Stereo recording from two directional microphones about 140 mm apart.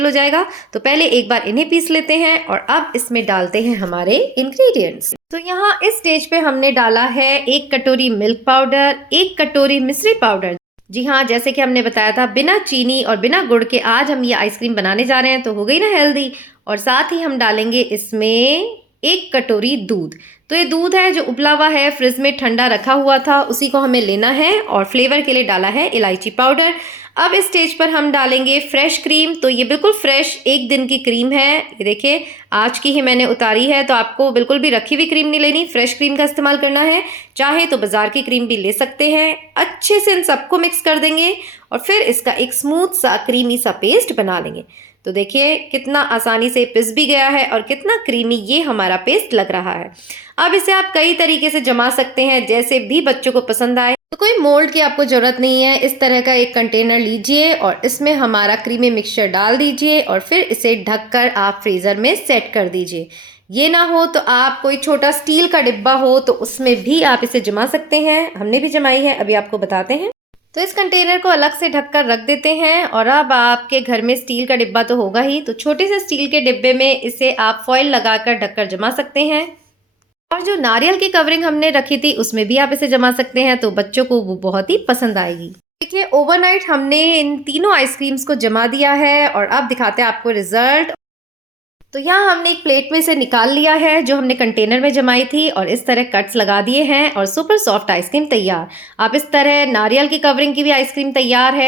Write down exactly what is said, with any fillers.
हो जाएगा। तो पहले एक बार इन्हें पीस लेते हैं और अब इसमें डालते हैं हमारे इंग्रेडिएंट्स। तो यहाँ इस स्टेज पे हमने डाला है एक कटोरी मिल्क पाउडर, एक कटोरी मिश्री पाउडर। जी हाँ, जैसे कि हमने बताया था बिना चीनी और बिना गुड़ के आज हम ये आइसक्रीम बनाने जा रहे हैं, तो हो गई ना हेल्दी। और साथ ही हम डालेंगे इसमें एक कटोरी दूध। तो ये दूध है जो उबला हुआ है, फ्रिज में ठंडा रखा हुआ था, उसी को हमें लेना है। और फ्लेवर के लिए डाला है इलायची पाउडर। अब इस स्टेज पर हम डालेंगे फ्रेश क्रीम। तो ये बिल्कुल फ्रेश एक दिन की क्रीम है, ये देखिए आज की ही मैंने उतारी है। तो आपको बिल्कुल भी रखी हुई क्रीम नहीं लेनी, फ्रेश क्रीम का इस्तेमाल करना है। चाहे तो बाजार की क्रीम भी ले सकते हैं। अच्छे से इन सबको मिक्स कर देंगे और फिर इसका एक स्मूथ सा क्रीमी सा पेस्ट बना लेंगे। तो देखिए कितना आसानी से पिस भी गया है और कितना क्रीमी ये हमारा पेस्ट लग रहा है। अब इसे आप कई तरीके से जमा सकते हैं, जैसे भी बच्चों को पसंद आए। तो कोई मोल्ड की आपको ज़रूरत नहीं है। इस तरह का एक कंटेनर लीजिए और इसमें हमारा क्रीमी मिक्सचर डाल दीजिए और फिर इसे ढककर आप फ्रीज़र में सेट कर दीजिए। ये ना हो तो आप कोई छोटा स्टील का डिब्बा हो तो उसमें भी आप इसे जमा सकते हैं। हमने भी जमाई है, अभी आपको बताते हैं। तो इस कंटेनर को अलग से ढककर रख देते हैं। और अब आपके घर में स्टील का डिब्बा तो होगा ही, तो छोटे से स्टील के डिब्बे में इसे आप फॉइल लगाकर ढककर जमा सकते हैं। और जो नारियल की कवरिंग हमने रखी थी उसमें भी आप इसे जमा सकते हैं, तो बच्चों को वो बहुत ही पसंद आएगी। देखिए ओवरनाइट हमने इन तीनों आइसक्रीम्स को जमा दिया है और अब दिखाते हैं आपको रिजल्ट। तो यहाँ हमने एक प्लेट में से निकाल लिया है जो हमने कंटेनर में जमाई थी और इस तरह कट्स लगा दिए हैं और सुपर सॉफ्ट आइसक्रीम तैयार। आप इस तरह नारियल की कवरिंग की भी आइसक्रीम तैयार है।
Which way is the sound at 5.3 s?
15° right (ahead or behind).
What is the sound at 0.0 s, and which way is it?
A woman's voice, 25° right (ahead or behind).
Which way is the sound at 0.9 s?
5° right (ahead or behind).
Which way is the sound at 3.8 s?
35° right (ahead or behind).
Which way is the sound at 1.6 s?
30° right (ahead or behind).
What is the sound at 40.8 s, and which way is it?
A woman's voice, 20° right (ahead or behind).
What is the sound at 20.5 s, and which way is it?
A woman's voice, 10° right (ahead or behind).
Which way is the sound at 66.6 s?
10° right (ahead or behind).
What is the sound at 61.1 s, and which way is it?
A woman's voice, 25° right (ahead or behind).